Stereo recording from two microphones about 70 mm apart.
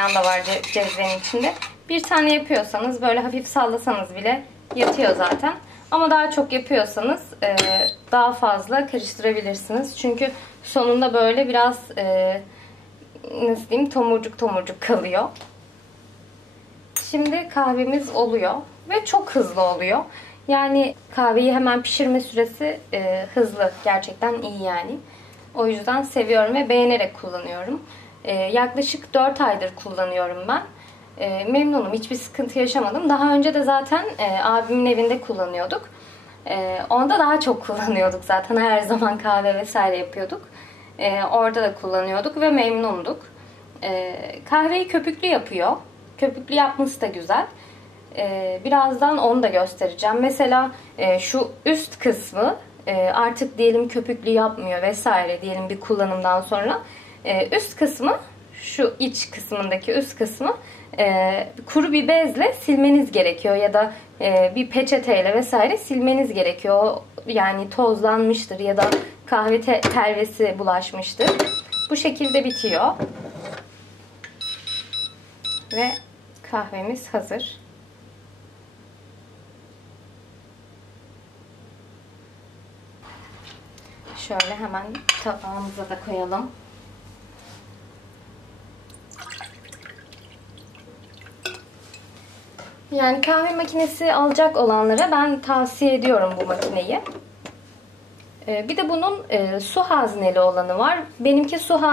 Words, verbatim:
da var cezvenin içinde. Bir tane yapıyorsanız böyle hafif sallasanız bile yatıyor zaten. Ama daha çok yapıyorsanız e, daha fazla karıştırabilirsiniz. Çünkü sonunda böyle biraz e, nasıl diyeyim, tomurcuk tomurcuk kalıyor. Şimdi kahvemiz oluyor ve çok hızlı oluyor. Yani kahveyi hemen pişirme süresi e, hızlı, gerçekten iyi yani. O yüzden seviyorum ve beğenerek kullanıyorum. E, yaklaşık dört aydır kullanıyorum ben. E, memnunum, hiçbir sıkıntı yaşamadım. Daha önce de zaten e, abimin evinde kullanıyorduk. E, onda daha çok kullanıyorduk zaten, her zaman kahve vesaire yapıyorduk. E, orada da kullanıyorduk ve memnunduk. E, kahveyi köpüklü yapıyor. Köpüklü yapması da güzel. Ee, birazdan onu da göstereceğim. Mesela e, şu üst kısmı e, artık diyelim köpüklü yapmıyor vesaire diyelim bir kullanımdan sonra. E, üst kısmı, şu iç kısmındaki üst kısmı e, kuru bir bezle silmeniz gerekiyor ya da e, bir peçeteyle vesaire silmeniz gerekiyor. Yani tozlanmıştır ya da kahve te telvesi bulaşmıştır. Bu şekilde bitiyor. Ve kahvemiz hazır. Şöyle hemen tabağımıza da koyalım. Yani kahve makinesi alacak olanlara ben tavsiye ediyorum bu makineyi. Bir de bunun su hazneli olanı var. Benimki su hazneli.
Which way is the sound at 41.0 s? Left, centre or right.
Left.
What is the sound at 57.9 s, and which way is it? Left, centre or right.
A woman's voice, left.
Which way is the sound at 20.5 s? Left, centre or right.
Left.